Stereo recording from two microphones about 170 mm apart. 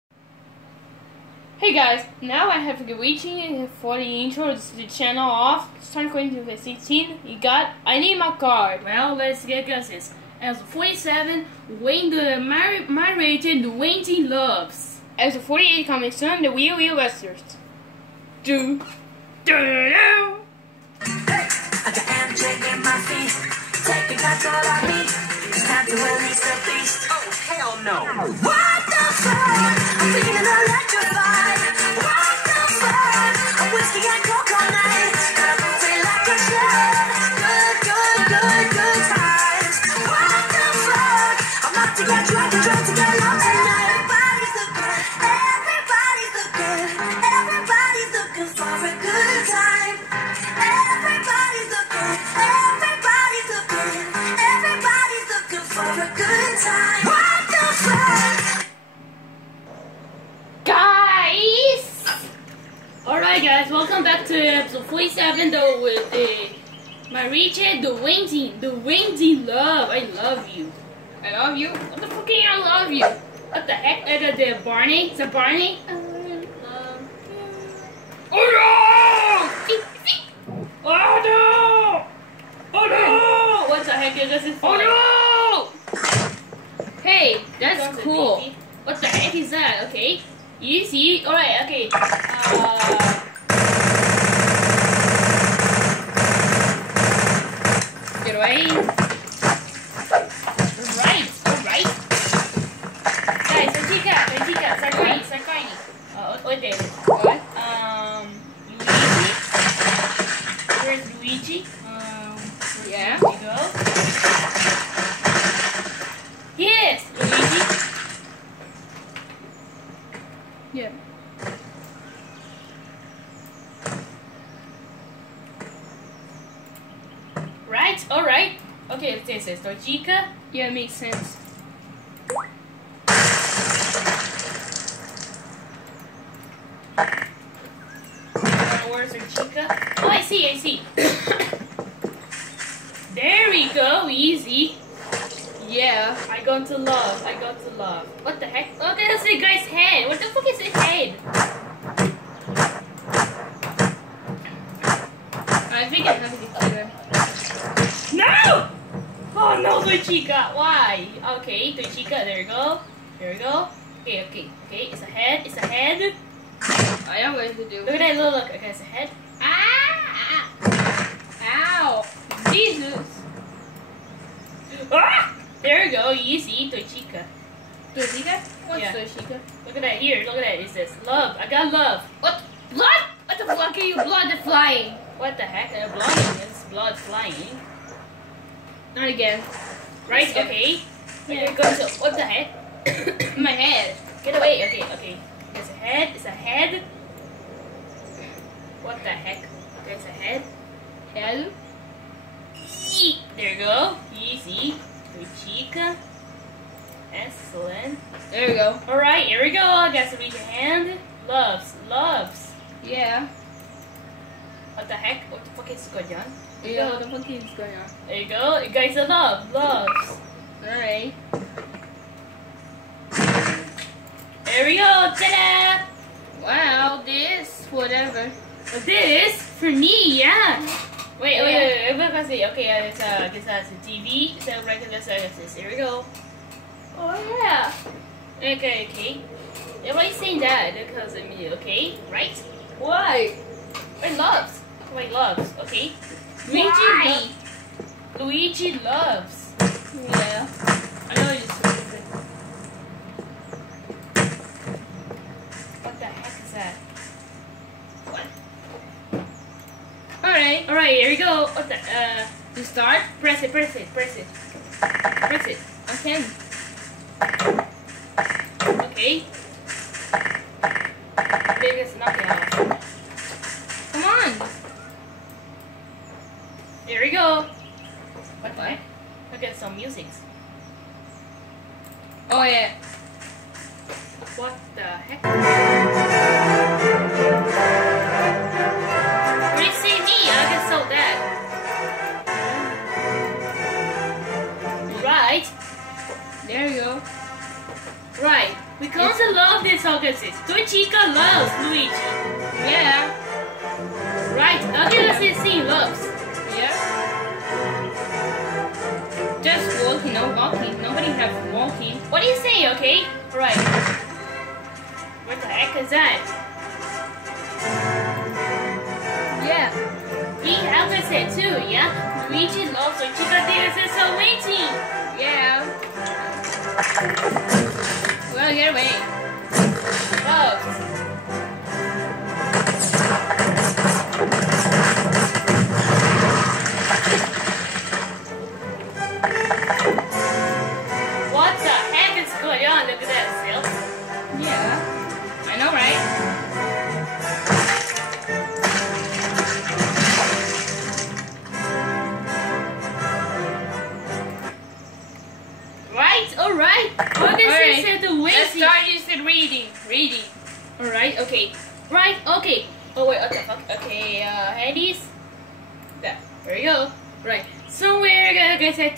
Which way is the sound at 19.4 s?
60° left (ahead or behind).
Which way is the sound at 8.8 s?
70° right (ahead or behind).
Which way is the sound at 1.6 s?
30° left (ahead or behind).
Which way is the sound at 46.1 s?
5° left (ahead or behind).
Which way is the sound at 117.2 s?
5° left (ahead or behind).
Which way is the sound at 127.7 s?
55° right (ahead or behind).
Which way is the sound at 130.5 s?
70° left (ahead or behind).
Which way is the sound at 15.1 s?
45° left (ahead or behind).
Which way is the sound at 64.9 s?
60° right (ahead or behind).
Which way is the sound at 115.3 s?
5° left (ahead or behind).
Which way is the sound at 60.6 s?
20° left (ahead or behind).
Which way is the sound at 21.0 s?
5° left (ahead or behind).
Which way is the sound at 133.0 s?
5° left (ahead or behind).